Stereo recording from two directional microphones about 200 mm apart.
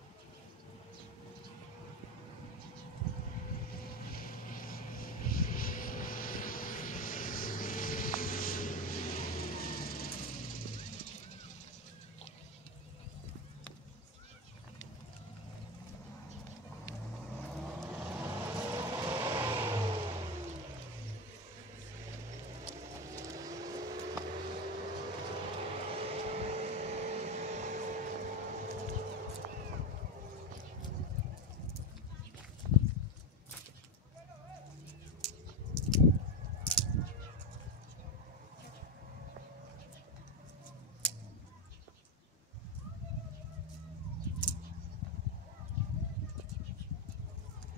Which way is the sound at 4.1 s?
45° left (ahead or behind).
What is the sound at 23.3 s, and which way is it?
Vehicle, 15° right (ahead or behind).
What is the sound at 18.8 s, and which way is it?
Vehicle, 10° right (ahead or behind).